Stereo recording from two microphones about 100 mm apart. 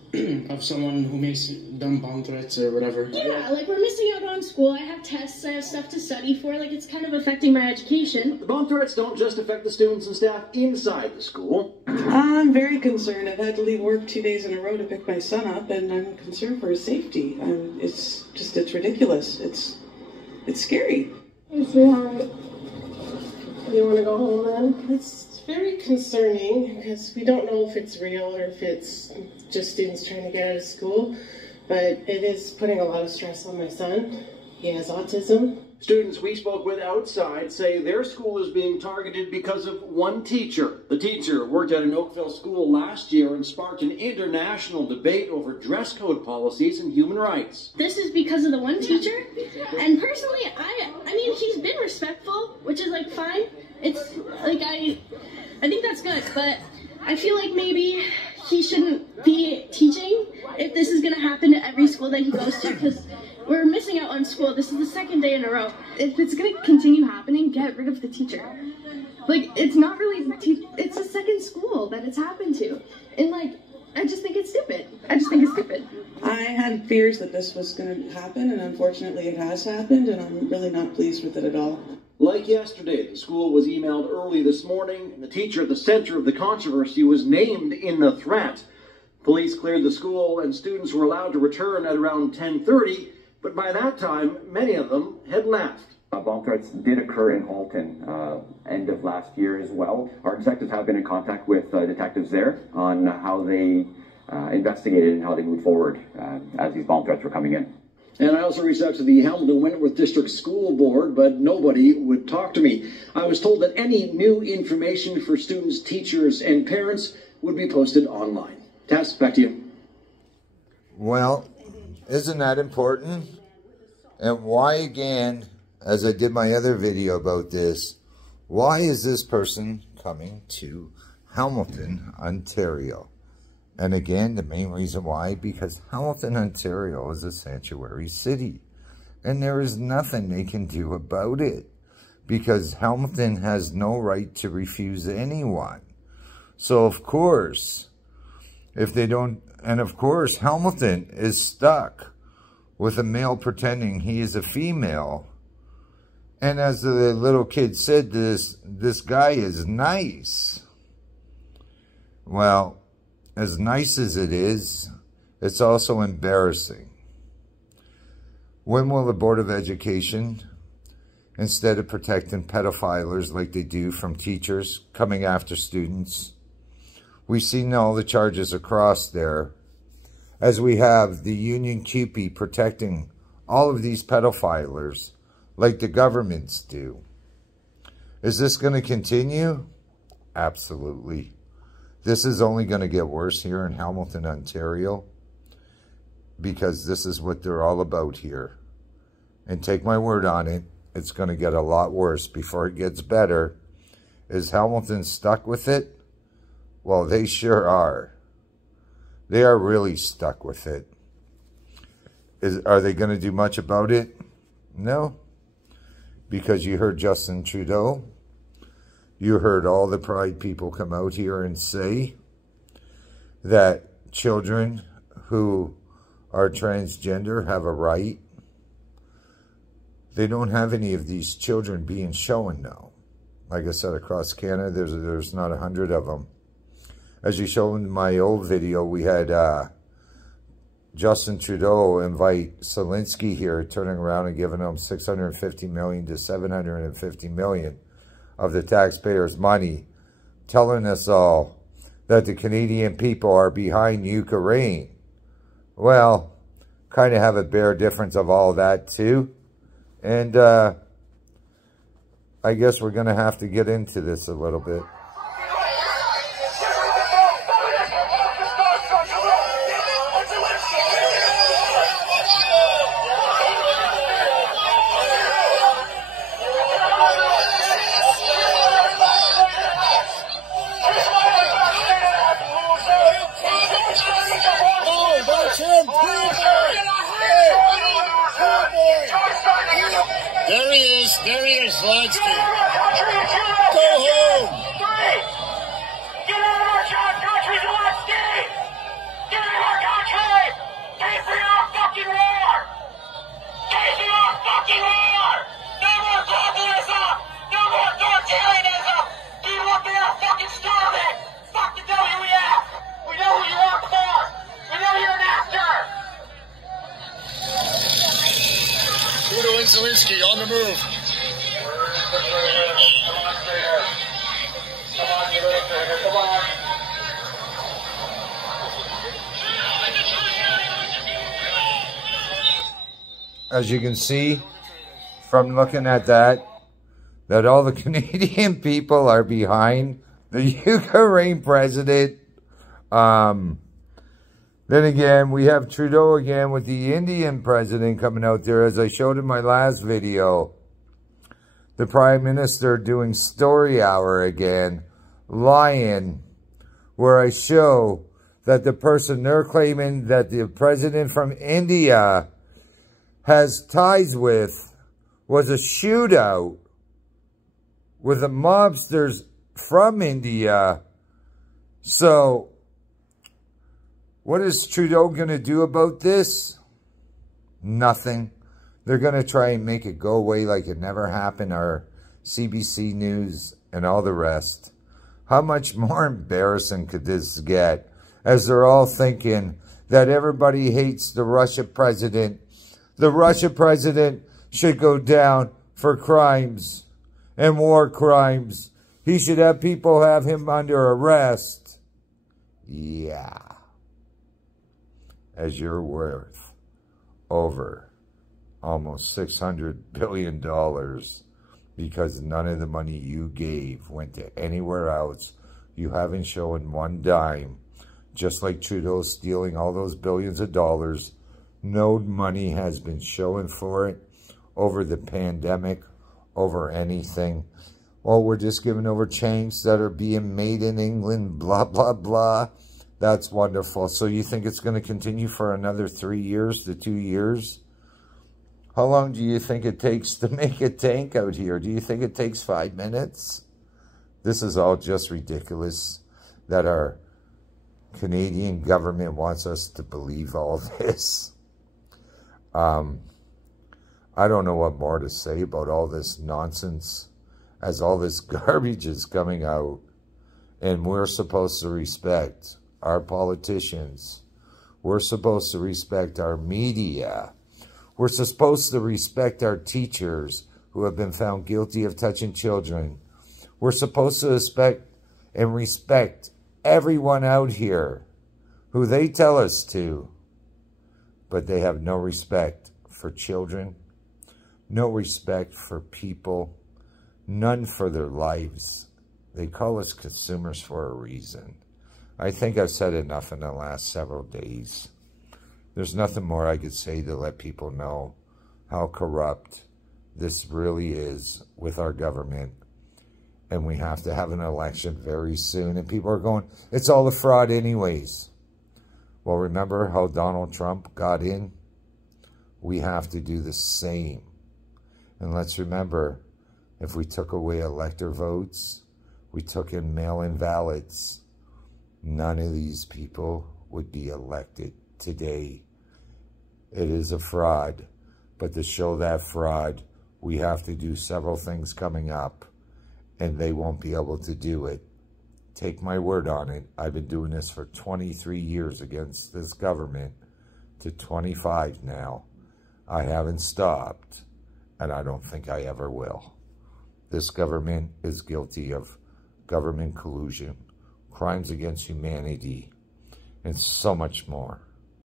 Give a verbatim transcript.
of someone who makes dumb bomb threats or whatever. Yeah, like we're missing out on school. I have tests, I have stuff to study for. Like it's kind of affecting my education. The bomb threats don't just affect the students and staff inside the school. I'm very concerned. I've had to leave work two days in a row to pick my son up, and I'm concerned for his safety. Um, it's just, it's ridiculous. It's, it's scary. Hey, sweetheart. You want to go home then? It's very concerning because we don't know if it's real or if it's just students trying to get out of school, but it is putting a lot of stress on my son. He has autism. Students we spoke with outside say their school is being targeted because of one teacher. The teacher worked at an Oakville school last year and sparked an international debate over dress code policies and human rights. This is because of the one teacher, and personally, I, I mean, he's been respectful, which is like fine. It's like I, I think that's good, but I feel like maybe he shouldn't be teaching if this is going to happen to every school that he goes to, because we're missing out on school. This is the second day in a row. If it's going to continue happening, get rid of the teacher. Like, it's not really the te- it's the second school that it's happened to. And, like, I just think it's stupid. I just think it's stupid. I had fears that this was going to happen, and unfortunately it has happened, and I'm really not pleased with it at all. Like yesterday, the school was emailed early this morning, and the teacher at the center of the controversy was named in the threat. Police cleared the school, and students were allowed to return at around ten thirty, but by that time, many of them had left. Uh, bomb threats did occur in Halton uh, end of last year as well. Our detectives have been in contact with uh, detectives there on how they uh, investigated and how they moved forward uh, as these bomb threats were coming in. And I also reached out to the Hamilton Wentworth District School Board, but nobody would talk to me. I was told that any new information for students, teachers, and parents would be posted online. Tess, back to you. Well, isn't that important? And why again, as I did my other video about this, why is this person coming to Hamilton, Ontario? And again, the main reason why, because Hamilton, Ontario is a sanctuary city. And there is nothing they can do about it. Because Hamilton has no right to refuse anyone. So of course, if they don't, and of course, Hamilton is stuck with a male pretending he is a female. And as the little kid said, this, this guy is nice. Well, as nice as it is, it's also embarrassing. When will the Board of Education, instead of protecting pedophiles like they do from teachers coming after students, we've seen all the charges across there, as we have the Union Q P protecting all of these pedophiles like the governments do. Is this going to continue? Absolutely. This is only going to get worse here in Hamilton, Ontario, because this is what they're all about here. And take my word on it, it's going to get a lot worse before it gets better. Is Hamilton stuck with it? Well, they sure are. They are really stuck with it. Is, are they going to do much about it? No. Because you heard Justin Trudeau. You heard all the Pride people come out here and say that children who are transgender have a right. They don't have any of these children being shown now. Like I said, across Canada, there's, there's not a hundred of them. As you showed in my old video, we had uh, Justin Trudeau invite Zelensky here, turning around and giving him six hundred fifty million to seven hundred fifty million of the taxpayers' money, telling us all that the Canadian people are behind Ukraine. Well, kind of have a bare difference of all that too. And uh, I guess we're going to have to get into this a little bit. There he is. There he is, Zelensky. Go home. Get out of our country, Zelensky. Get out of our country. Pay for your fucking war. Pay for your fucking war. No more globalism. No more authoritarianism. People up there are fucking starving. Fuck the W E F. We know who you work for. We know you're an actor. Udo and Zelensky on the move. Come on. As you can see from looking at that, that all the Canadian people are behind the Ukraine president. Um... Then again, we have Trudeau again with the Indian president coming out there. As I showed in my last video, the Prime Minister doing story hour again, lying, where I show that the person they're claiming that the president from India has ties with was a shootout with the mobsters from India. So what is Trudeau going to do about this? Nothing. They're going to try and make it go away like it never happened, or C B C News and all the rest. How much more embarrassing could this get? As they're all thinking that everybody hates the Russia president. The Russia president should go down for crimes and war crimes. He should have people have him under arrest. Yeah. As you're worth over almost six hundred billion dollars because none of the money you gave went to anywhere else. You haven't shown one dime. Just like Trudeau stealing all those billions of dollars, no money has been shown for it over the pandemic, over anything. Well, we're just giving over chains that are being made in England, blah, blah, blah. That's wonderful. So you think it's going to continue for another three years to two years? How long do you think it takes to make a tank out here? Do you think it takes five minutes? This is all just ridiculous that our Canadian government wants us to believe all this. Um, I don't know what more to say about all this nonsense as all this garbage is coming out. And we're supposed to respect our politicians. We're supposed to respect our media. We're supposed to respect our teachers who have been found guilty of touching children. We're supposed to respect and respect everyone out here who they tell us to, but they have no respect for children, no respect for people, none for their lives. They call us consumers for a reason. I think I've said enough in the last several days. There's nothing more I could say to let people know how corrupt this really is with our government. And we have to have an election very soon. And people are going, it's all a fraud anyways. Well, remember how Donald Trump got in? We have to do the same. And let's remember, if we took away elector votes, we took in mail-in ballots, none of these people would be elected today. It is a fraud. But to show that fraud, we have to do several things coming up. And they won't be able to do it. Take my word on it. I've been doing this for twenty-three years against this government to twenty-five now. I haven't stopped, and I don't think I ever will. This government is guilty of government collusion, crimes against humanity, and so much more.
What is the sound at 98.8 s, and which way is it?
Speech, 45° right (ahead or behind).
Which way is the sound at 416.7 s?
20° left (ahead or behind).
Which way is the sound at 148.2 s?
20° left (ahead or behind).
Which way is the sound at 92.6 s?
40° right (ahead or behind).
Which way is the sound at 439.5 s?
20° left (ahead or behind).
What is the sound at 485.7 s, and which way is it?
Speech, 25° left (ahead or behind).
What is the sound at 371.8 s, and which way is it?
Speech, 20° left (ahead or behind).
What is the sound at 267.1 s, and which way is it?
Music, 15° right (ahead or behind).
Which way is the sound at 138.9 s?
25° left (ahead or behind).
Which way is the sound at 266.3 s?
35° right (ahead or behind).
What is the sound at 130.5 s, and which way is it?
Speech, 50° left (ahead or behind).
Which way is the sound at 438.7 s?
25° left (ahead or behind).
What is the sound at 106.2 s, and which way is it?
A man's voice, 25° right (ahead or behind).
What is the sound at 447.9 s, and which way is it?
A man's voice, 30° left (ahead or behind).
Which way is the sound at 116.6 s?
45° right (ahead or behind).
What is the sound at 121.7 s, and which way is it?
A man's voice, 50° left (ahead or behind).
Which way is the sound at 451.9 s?
30° left (ahead or behind).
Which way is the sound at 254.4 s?
25° left (ahead or behind).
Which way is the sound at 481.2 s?
25° left (ahead or behind).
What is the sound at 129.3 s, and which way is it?
Speech, 60° left (ahead or behind).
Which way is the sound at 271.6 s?
20° right (ahead or behind).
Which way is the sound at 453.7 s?
30° left (ahead or behind).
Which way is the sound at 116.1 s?
35° right (ahead or behind).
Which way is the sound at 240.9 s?
20° left (ahead or behind).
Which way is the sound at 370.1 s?
20° left (ahead or behind).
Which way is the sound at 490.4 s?
Centre (ahead or behind).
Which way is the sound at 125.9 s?
45° left (ahead or behind).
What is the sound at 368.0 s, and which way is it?
Speech, 20° left (ahead or behind).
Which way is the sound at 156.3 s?
25° left (ahead or behind).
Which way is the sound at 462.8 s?
30° left (ahead or behind).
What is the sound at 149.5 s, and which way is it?
A man's voice, 15° left (ahead or behind).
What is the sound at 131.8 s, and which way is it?
Speech, 5° left (ahead or behind).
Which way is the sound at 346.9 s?
20° left (ahead or behind).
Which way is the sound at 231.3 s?
25° left (ahead or behind).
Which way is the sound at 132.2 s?
25° left (ahead or behind).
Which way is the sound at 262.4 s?
20° left (ahead or behind).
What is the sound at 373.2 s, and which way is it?
Scissors, 20° left (ahead or behind).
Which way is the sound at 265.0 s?
35° right (ahead or behind).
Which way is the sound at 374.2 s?
20° left (ahead or behind).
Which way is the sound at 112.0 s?
25° right (ahead or behind).